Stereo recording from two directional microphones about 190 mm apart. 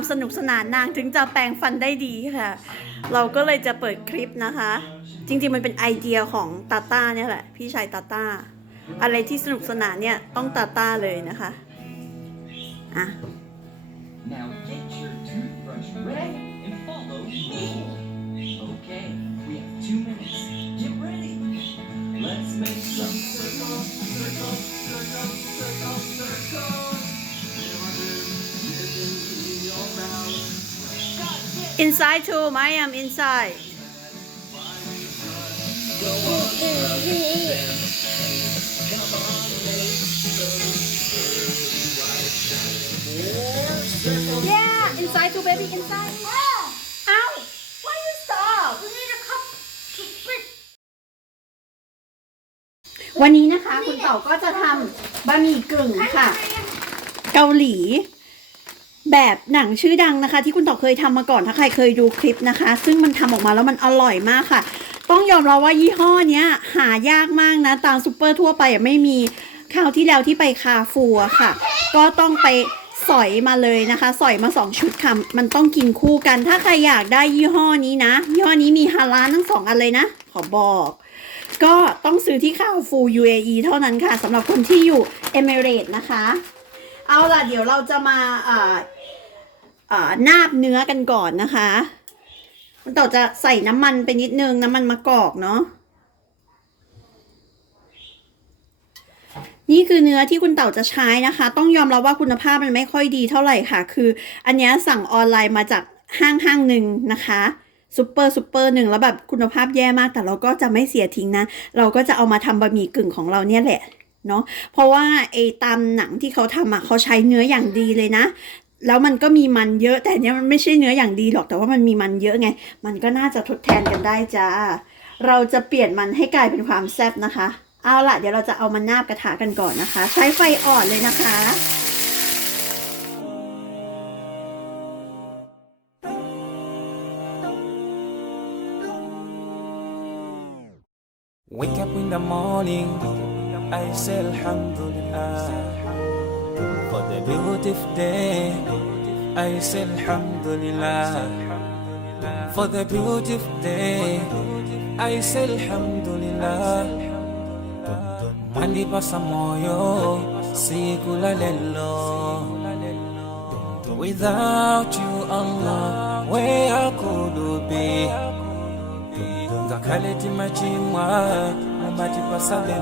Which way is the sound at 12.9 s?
15° right (ahead or behind).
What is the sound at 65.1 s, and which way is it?
Speech, 50° right (ahead or behind).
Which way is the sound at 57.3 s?
45° right (ahead or behind).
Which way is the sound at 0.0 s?
10° right (ahead or behind).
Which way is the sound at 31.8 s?
5° right (ahead or behind).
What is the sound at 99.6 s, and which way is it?
Speech, 50° right (ahead or behind).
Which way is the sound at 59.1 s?
50° right (ahead or behind).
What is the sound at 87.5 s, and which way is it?
Speech, 55° right (ahead or behind).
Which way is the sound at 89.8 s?
55° right (ahead or behind).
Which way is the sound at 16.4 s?
Centre (ahead or behind).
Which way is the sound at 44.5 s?
25° left (ahead or behind).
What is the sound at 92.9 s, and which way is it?
A woman's voice, 55° right (ahead or behind).